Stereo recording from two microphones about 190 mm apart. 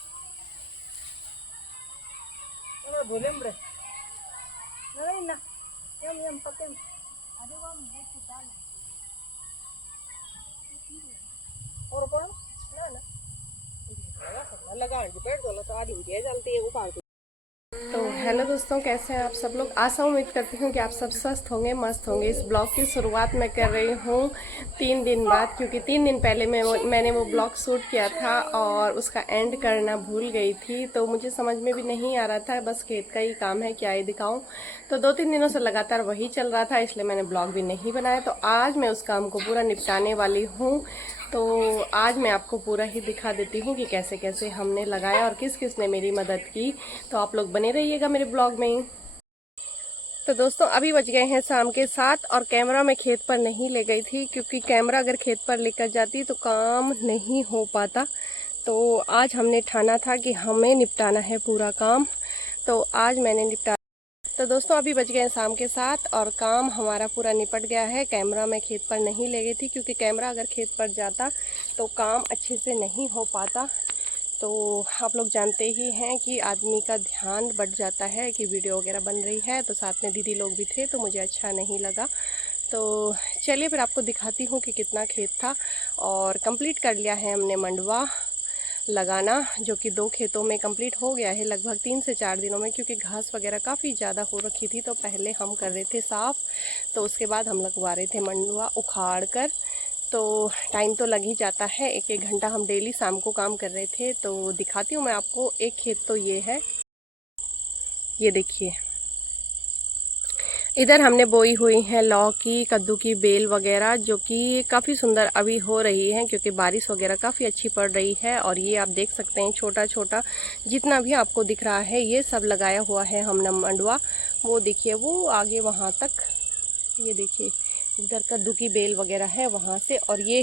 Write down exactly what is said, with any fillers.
Ano, bulim bre? Narain na. Yam, yam, patim. Ada wang, baik kita. और कौन ना ना लगा डिपेंड तो आदि हो जाए चलती है ऊपर। तो हेलो दोस्तों, कैसे हैं आप सब लोग। आशा उम्मीद करती हूँ कि आप सब स्वस्थ होंगे, मस्त होंगे। इस ब्लॉग की शुरुआत मैं कर रही हूँ तीन दिन बाद, क्योंकि तीन दिन पहले मैं वो, मैंने वो ब्लॉग शूट किया था और उसका एंड करना भूल गई थी। तो मुझे समझ में भी नहीं आ रहा था, बस खेत का ही काम है, क्या ही दिखाऊँ। तो दो तीन दिनों से लगातार वही चल रहा था, इसलिए मैंने ब्लॉग भी नहीं बनाया। तो आज मैं उस काम को पूरा निपटाने वाली हूँ। तो आज मैं आपको पूरा ही दिखा देती हूँ कि कैसे कैसे हमने लगाया और किस किस ने मेरी मदद की। तो आप लोग बने रहिएगा मेरे ब्लॉग में। तो दोस्तों, अभी बज गए हैं शाम के सात और कैमरा मैं खेत पर नहीं ले गई थी, क्योंकि कैमरा अगर खेत पर लेकर जाती तो काम नहीं हो पाता। तो आज हमने ठाना था कि हमें निपटाना है पूरा काम, तो आज मैंने निपटा। तो दोस्तों, अभी बज गए शाम के सात और काम हमारा पूरा निपट गया है। कैमरा मैं खेत पर नहीं ले गई थी, क्योंकि कैमरा अगर खेत पर जाता तो काम अच्छे से नहीं हो पाता। तो आप लोग जानते ही हैं कि आदमी का ध्यान बढ़ जाता है कि वीडियो वगैरह बन रही है। तो साथ में दीदी लोग भी थे, तो मुझे अच्छा नहीं लगा। तो चलिए फिर आपको दिखाती हूँ कि कितना खेत था। और कंप्लीट कर लिया है हमने मंडवा लगाना, जो कि दो खेतों में कंप्लीट हो गया है लगभग तीन से चार दिनों में, क्योंकि घास वगैरह काफ़ी ज़्यादा हो रखी थी। तो पहले हम कर रहे थे साफ़, तो उसके बाद हम लगवा रहे थे मंडवा उखाड़ कर। तो टाइम तो लग ही जाता है, एक एक घंटा हम डेली शाम को काम कर रहे थे। तो दिखाती हूँ मैं आपको। एक खेत तो ये है, ये देखिए, इधर हमने बोई हुई है लौकी, कद्दू की बेल वगैरह, जो कि काफ़ी सुंदर अभी हो रही है, क्योंकि बारिश वगैरह काफ़ी अच्छी पड़ रही है। और ये आप देख सकते हैं छोटा छोटा जितना भी आपको दिख रहा है, ये सब लगाया हुआ है हमने मंडवा। वो देखिए, वो आगे वहाँ तक, ये देखिए इधर कद्दू की बेल वगैरह है वहाँ से। और ये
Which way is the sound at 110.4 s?
15° left (ahead or behind).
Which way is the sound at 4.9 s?
45° left (ahead or behind).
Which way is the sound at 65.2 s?
5° left (ahead or behind).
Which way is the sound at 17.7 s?
5° left (ahead or behind).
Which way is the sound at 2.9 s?
50° left (ahead or behind).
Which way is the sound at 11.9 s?
45° left (ahead or behind).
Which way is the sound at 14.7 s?
35° left (ahead or behind).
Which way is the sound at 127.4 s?
15° right (ahead or behind).